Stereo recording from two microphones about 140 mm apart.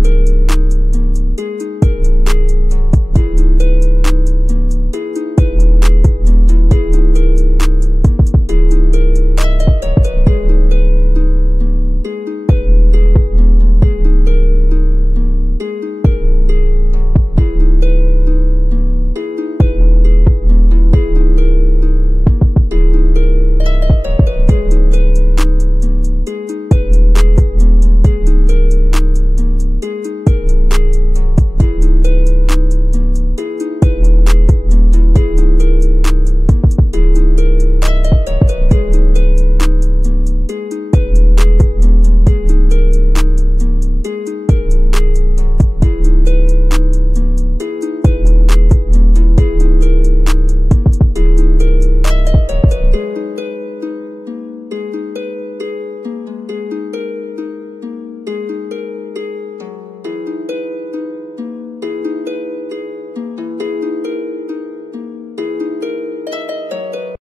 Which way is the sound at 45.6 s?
Centre (ahead or behind).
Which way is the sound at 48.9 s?
25° right (ahead or behind).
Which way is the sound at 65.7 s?
60° right (ahead or behind).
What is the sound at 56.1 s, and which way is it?
Harp, 15° right (ahead or behind).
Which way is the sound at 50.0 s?
Centre (ahead or behind).